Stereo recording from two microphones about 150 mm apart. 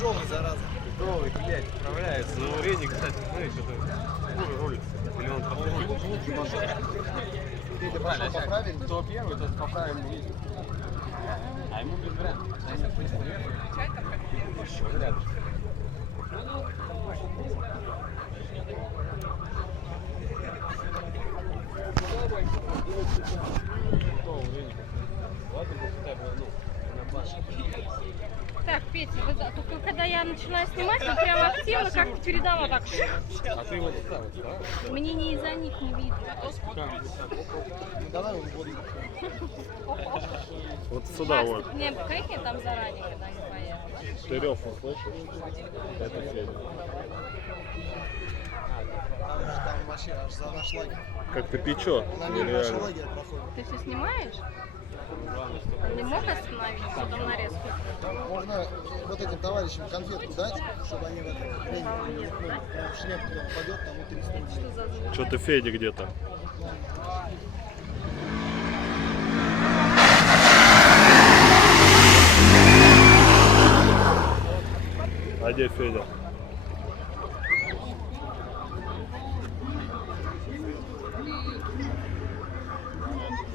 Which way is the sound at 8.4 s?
30° left (ahead or behind).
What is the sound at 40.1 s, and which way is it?
Speech, 40° left (ahead or behind).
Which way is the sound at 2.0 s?
5° left (ahead or behind).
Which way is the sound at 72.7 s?
25° right (ahead or behind).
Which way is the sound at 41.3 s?
50° left (ahead or behind).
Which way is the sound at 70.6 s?
5° right (ahead or behind).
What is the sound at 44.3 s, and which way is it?
Speech, 50° left (ahead or behind).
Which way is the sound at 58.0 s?
40° left (ahead or behind).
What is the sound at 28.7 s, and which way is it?
Speech, 50° left (ahead or behind).